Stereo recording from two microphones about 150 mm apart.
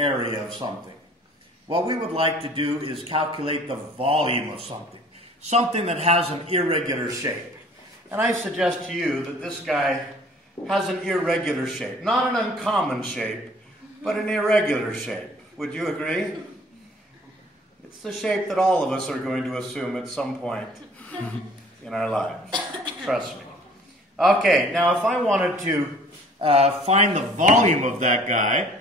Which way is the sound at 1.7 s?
35° right (ahead or behind).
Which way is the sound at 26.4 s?
40° right (ahead or behind).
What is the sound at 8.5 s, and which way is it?
A man's voice, centre (ahead or behind).